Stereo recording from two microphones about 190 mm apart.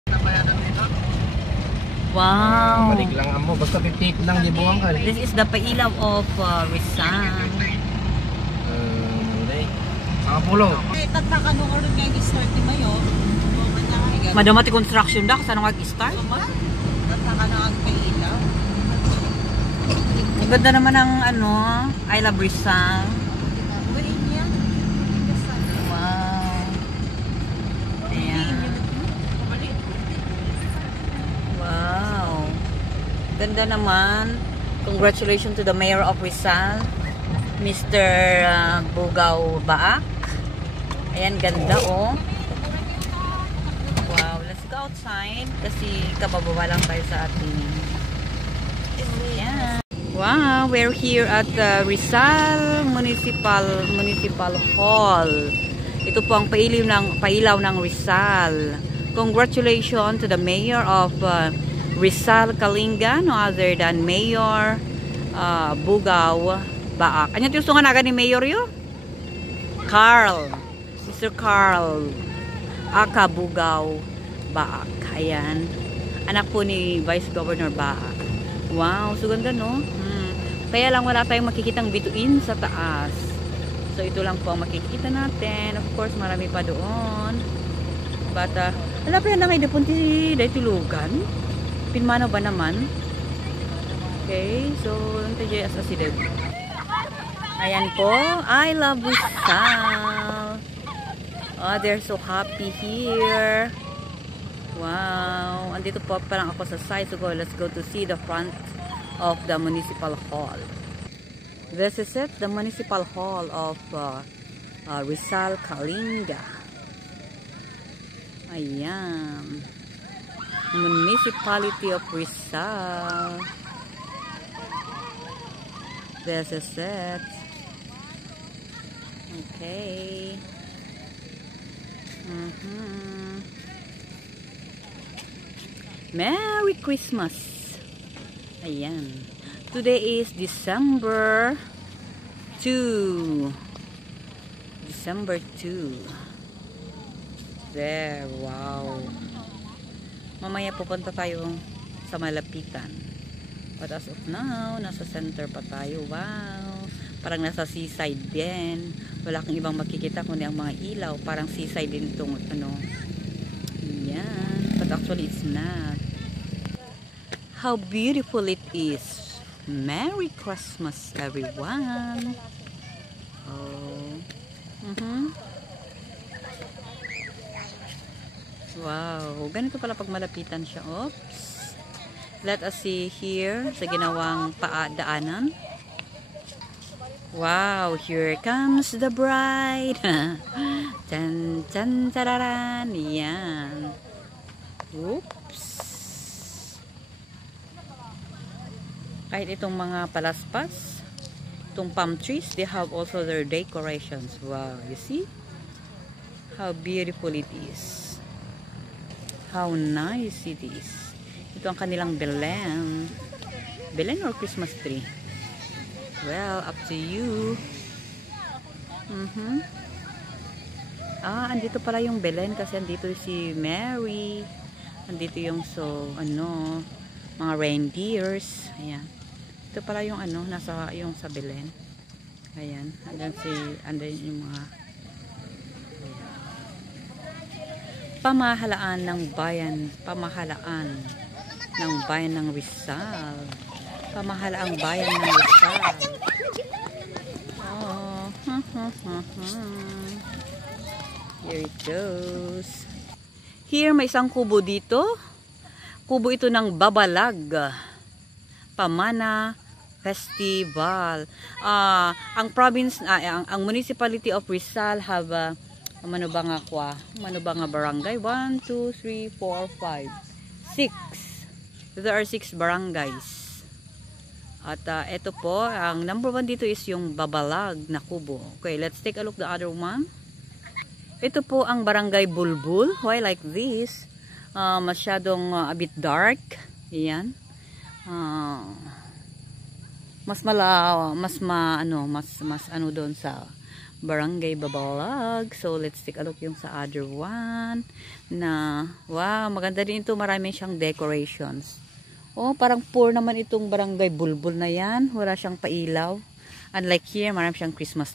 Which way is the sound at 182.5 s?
Centre (ahead or behind).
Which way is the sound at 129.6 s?
10° right (ahead or behind).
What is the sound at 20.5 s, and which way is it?
Speech, 10° left (ahead or behind).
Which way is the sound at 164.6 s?
65° left (ahead or behind).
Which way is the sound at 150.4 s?
5° right (ahead or behind).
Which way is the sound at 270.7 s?
10° left (ahead or behind).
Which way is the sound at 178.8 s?
5° right (ahead or behind).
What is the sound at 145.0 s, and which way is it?
Speech, centre (ahead or behind).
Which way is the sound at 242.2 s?
5° right (ahead or behind).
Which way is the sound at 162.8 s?
60° left (ahead or behind).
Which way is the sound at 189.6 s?
5° right (ahead or behind).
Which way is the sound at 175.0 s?
65° left (ahead or behind).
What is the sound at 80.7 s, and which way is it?
Speech, centre (ahead or behind).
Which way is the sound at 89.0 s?
15° right (ahead or behind).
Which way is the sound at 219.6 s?
60° right (ahead or behind).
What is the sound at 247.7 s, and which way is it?
Clip-clop, 5° right (ahead or behind).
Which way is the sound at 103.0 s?
10° right (ahead or behind).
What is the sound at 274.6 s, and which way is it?
Speech, 5° right (ahead or behind).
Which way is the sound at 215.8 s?
60° right (ahead or behind).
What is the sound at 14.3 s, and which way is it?
Speech, 5° left (ahead or behind).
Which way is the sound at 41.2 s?
10° right (ahead or behind).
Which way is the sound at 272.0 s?
Centre (ahead or behind).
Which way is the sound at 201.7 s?
5° right (ahead or behind).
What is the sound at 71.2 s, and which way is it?
Speech, 5° right (ahead or behind).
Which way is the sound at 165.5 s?
Centre (ahead or behind).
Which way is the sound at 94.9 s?
5° right (ahead or behind).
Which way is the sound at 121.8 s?
10° right (ahead or behind).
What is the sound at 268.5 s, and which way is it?
Speech, 15° left (ahead or behind).